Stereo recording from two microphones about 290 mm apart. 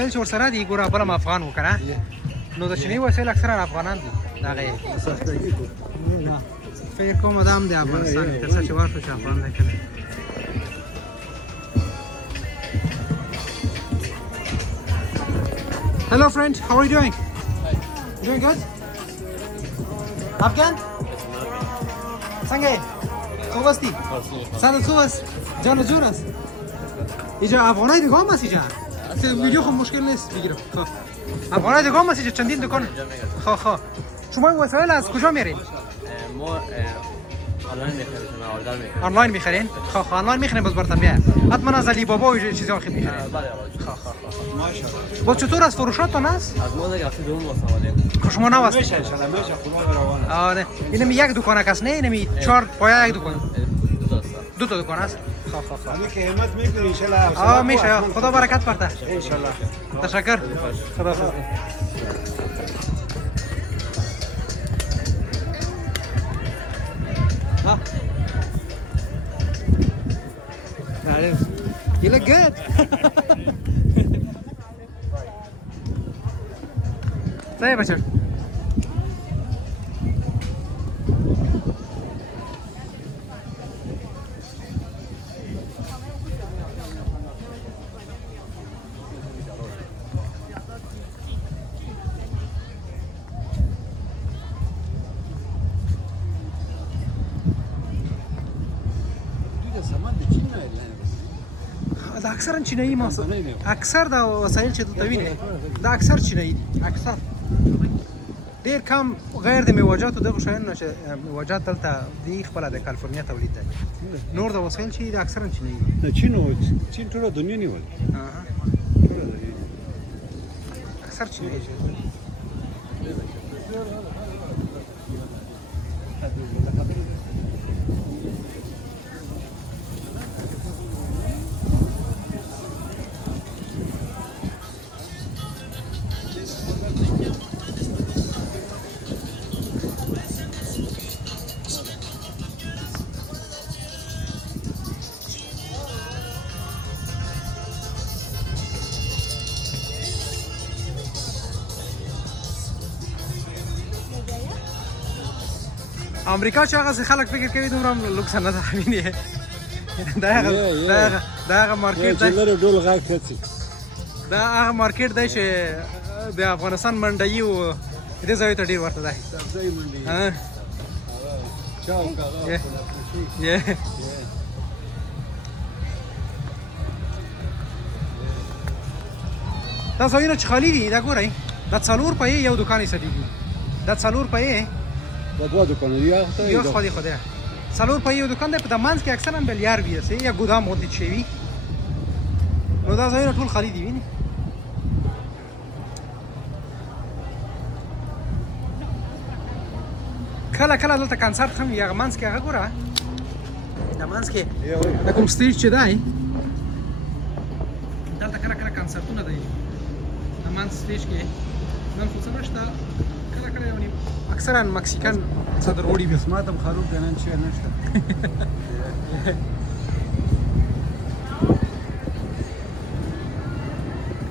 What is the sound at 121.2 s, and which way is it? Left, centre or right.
Speech, centre.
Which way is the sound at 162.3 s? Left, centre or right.
Centre.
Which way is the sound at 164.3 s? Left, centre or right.
Centre.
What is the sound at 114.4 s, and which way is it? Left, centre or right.
Speech, centre.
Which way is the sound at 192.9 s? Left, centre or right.
Centre.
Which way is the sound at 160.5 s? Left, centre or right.
Centre.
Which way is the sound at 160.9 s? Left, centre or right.
Centre.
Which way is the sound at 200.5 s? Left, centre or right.
Centre.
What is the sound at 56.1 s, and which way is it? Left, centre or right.
Speech, right.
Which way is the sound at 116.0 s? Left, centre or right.
Right.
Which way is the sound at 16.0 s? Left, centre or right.
Centre.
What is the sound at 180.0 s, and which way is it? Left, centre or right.
Speech, centre.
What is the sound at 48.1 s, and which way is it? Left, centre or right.
Speech, centre.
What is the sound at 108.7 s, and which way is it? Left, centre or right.
Speech, centre.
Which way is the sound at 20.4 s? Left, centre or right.
Centre.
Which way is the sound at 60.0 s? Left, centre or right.
Centre.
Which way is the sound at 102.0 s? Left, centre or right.
Centre.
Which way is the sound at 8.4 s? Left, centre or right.
Centre.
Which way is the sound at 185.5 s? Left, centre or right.
Right.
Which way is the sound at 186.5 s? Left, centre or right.
Centre.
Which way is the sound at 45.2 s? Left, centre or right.
Centre.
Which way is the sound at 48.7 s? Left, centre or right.
Right.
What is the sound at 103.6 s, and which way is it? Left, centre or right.
Speech, centre.